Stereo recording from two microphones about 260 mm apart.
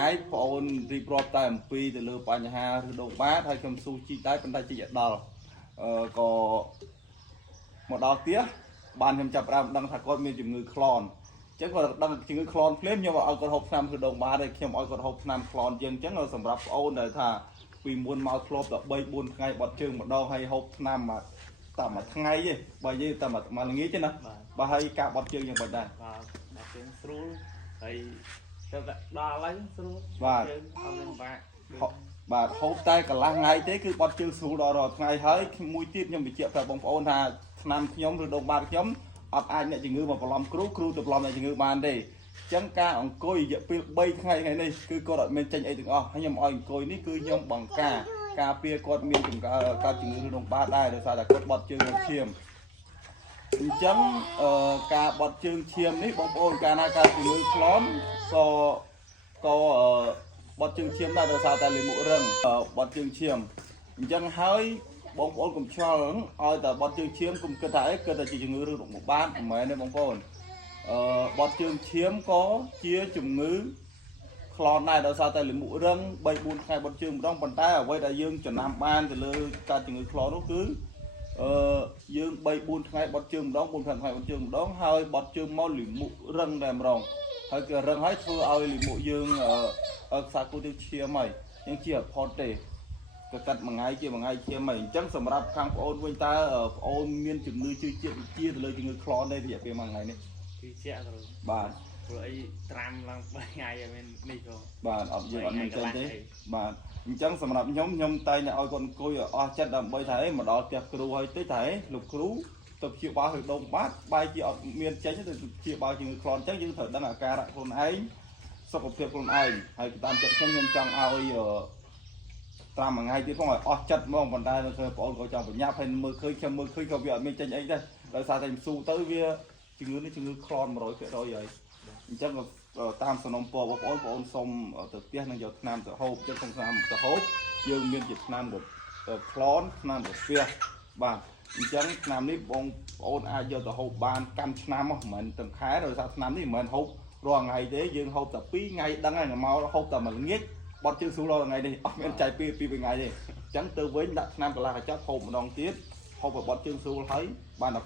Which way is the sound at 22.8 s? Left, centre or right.
Centre.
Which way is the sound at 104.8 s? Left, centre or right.
Centre.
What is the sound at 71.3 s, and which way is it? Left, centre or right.
A man's voice, centre.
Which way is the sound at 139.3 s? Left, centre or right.
Centre.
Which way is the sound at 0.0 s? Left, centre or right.
Centre.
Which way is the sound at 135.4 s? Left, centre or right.
Centre.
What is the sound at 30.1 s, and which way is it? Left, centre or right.
A man's voice, centre.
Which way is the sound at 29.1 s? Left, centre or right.
Centre.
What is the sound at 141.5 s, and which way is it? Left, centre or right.
Speech, right.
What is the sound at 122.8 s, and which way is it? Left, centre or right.
A man's voice, centre.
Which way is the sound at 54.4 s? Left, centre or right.
Centre.